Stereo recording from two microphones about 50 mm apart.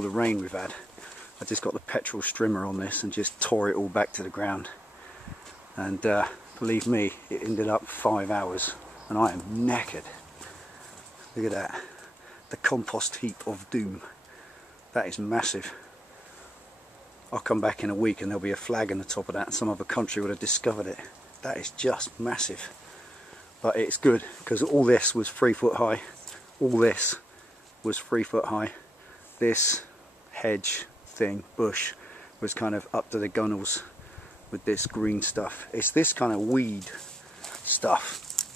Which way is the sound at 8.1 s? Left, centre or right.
Left.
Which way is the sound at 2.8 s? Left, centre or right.
Left.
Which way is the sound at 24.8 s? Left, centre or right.
Left.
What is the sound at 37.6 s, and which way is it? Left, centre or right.
Speech, left.